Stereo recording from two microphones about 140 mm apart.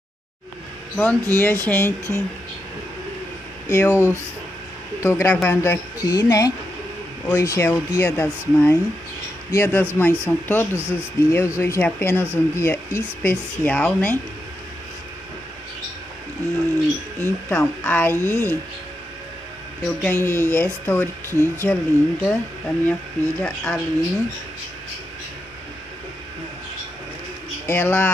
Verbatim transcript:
Bom dia, gente. Eu tô gravando aqui, né? Hoje é o Dia das Mães. Dia das Mães são todos os dias. Hoje é apenas um dia especial, né? E então, aí eu ganhei esta orquídea linda da minha filha Aline. Ela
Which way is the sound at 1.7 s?
15° left (ahead or behind).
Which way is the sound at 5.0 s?
15° left (ahead or behind).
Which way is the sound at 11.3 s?
20° left (ahead or behind).